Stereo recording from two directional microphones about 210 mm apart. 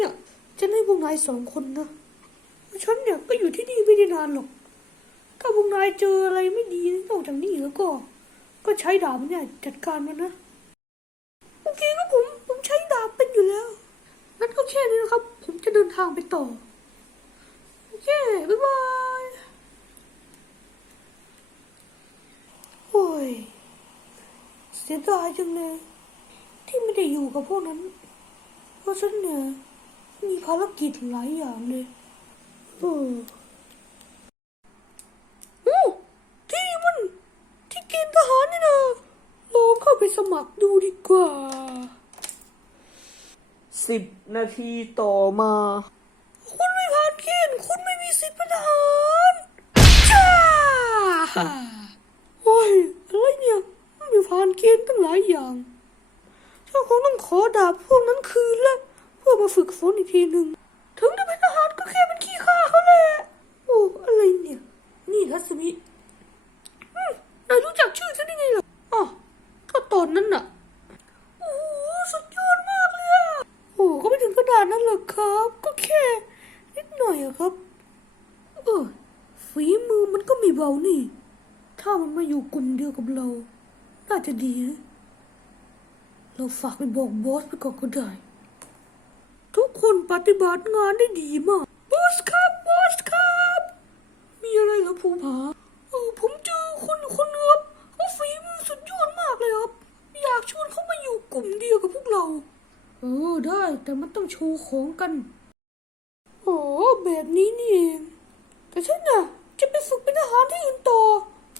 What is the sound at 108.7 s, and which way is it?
Speech, centre (ahead or behind).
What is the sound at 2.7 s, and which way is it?
Speech, centre (ahead or behind).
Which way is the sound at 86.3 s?
5° right (ahead or behind).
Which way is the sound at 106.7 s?
Centre (ahead or behind).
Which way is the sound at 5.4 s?
5° right (ahead or behind).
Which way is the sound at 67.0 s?
Centre (ahead or behind).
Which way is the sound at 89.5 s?
10° right (ahead or behind).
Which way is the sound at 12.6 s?
Centre (ahead or behind).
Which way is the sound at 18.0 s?
Centre (ahead or behind).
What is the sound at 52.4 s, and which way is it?
Baby cry, 5° left (ahead or behind).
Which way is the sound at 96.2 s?
Centre (ahead or behind).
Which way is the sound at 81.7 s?
5° right (ahead or behind).